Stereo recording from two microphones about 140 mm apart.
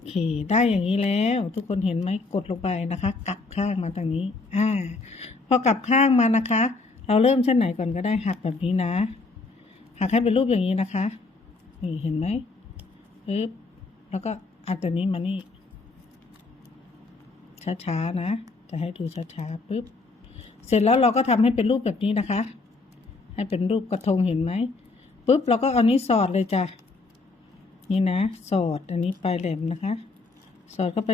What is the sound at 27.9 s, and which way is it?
A woman's voice, 45° left (ahead or behind).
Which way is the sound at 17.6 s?
50° left (ahead or behind).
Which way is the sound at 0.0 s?
50° left (ahead or behind).